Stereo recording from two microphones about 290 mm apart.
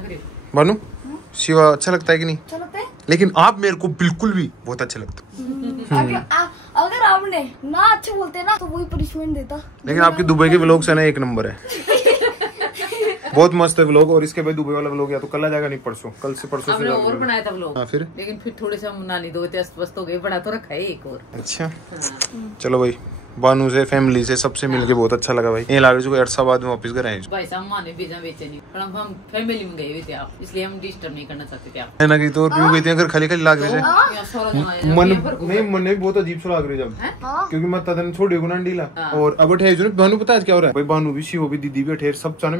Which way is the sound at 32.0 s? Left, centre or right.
Centre.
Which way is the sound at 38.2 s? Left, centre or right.
Centre.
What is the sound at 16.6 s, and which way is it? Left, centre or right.
Speech, left.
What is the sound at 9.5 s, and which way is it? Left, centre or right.
Speech, centre.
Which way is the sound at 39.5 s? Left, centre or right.
Centre.